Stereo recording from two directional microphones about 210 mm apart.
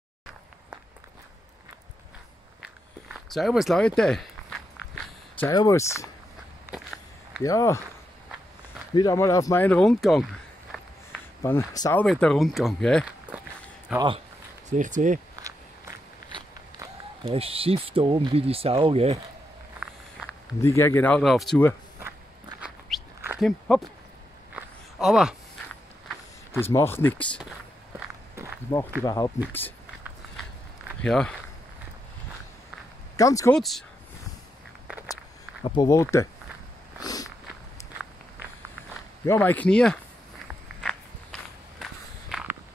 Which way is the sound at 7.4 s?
15° left (ahead or behind).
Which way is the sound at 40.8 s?
5° left (ahead or behind).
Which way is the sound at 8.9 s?
15° left (ahead or behind).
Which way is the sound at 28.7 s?
10° left (ahead or behind).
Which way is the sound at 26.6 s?
10° left (ahead or behind).